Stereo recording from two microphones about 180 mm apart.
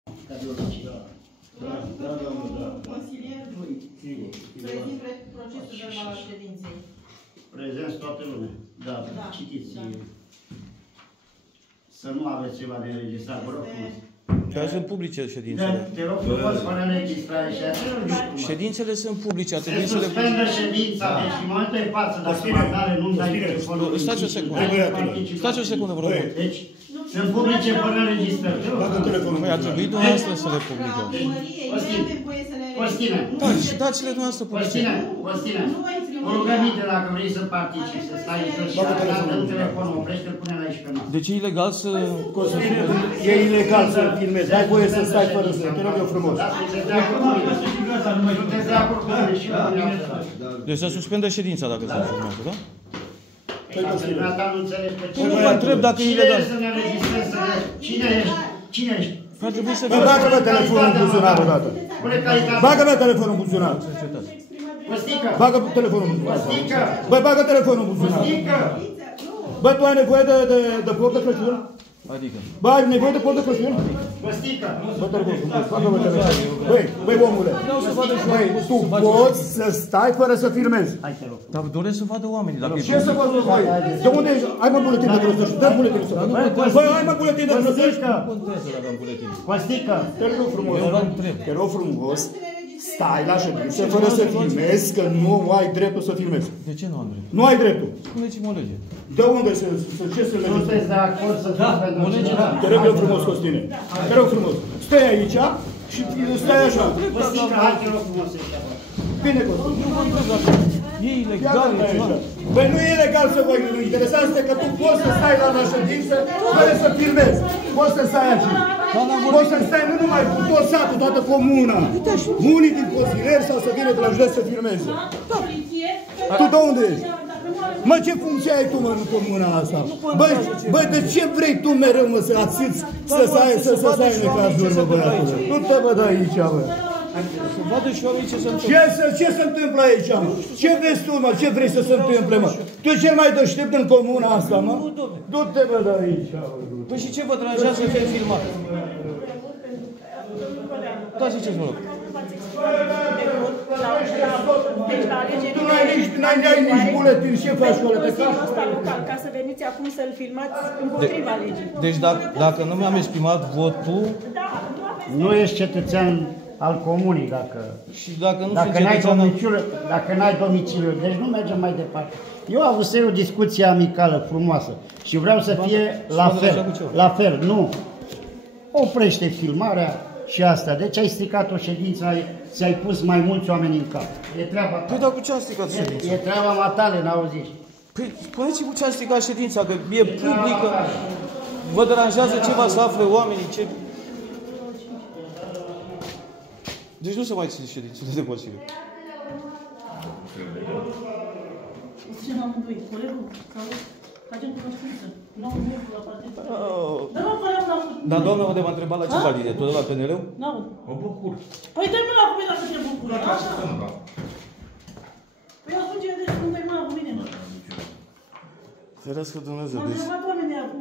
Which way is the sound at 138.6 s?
50° right (ahead or behind).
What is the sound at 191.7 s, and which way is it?
Speech, 25° right (ahead or behind).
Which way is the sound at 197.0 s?
25° right (ahead or behind).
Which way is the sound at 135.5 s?
30° left (ahead or behind).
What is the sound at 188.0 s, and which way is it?
Speech, 20° right (ahead or behind).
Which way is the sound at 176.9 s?
25° right (ahead or behind).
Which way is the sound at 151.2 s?
25° right (ahead or behind).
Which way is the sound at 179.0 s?
20° right (ahead or behind).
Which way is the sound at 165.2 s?
5° right (ahead or behind).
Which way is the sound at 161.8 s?
25° right (ahead or behind).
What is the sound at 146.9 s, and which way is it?
Speech, 30° right (ahead or behind).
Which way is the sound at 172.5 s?
20° right (ahead or behind).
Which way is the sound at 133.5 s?
15° right (ahead or behind).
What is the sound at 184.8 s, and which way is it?
Speech, 25° right (ahead or behind).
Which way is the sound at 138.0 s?
35° right (ahead or behind).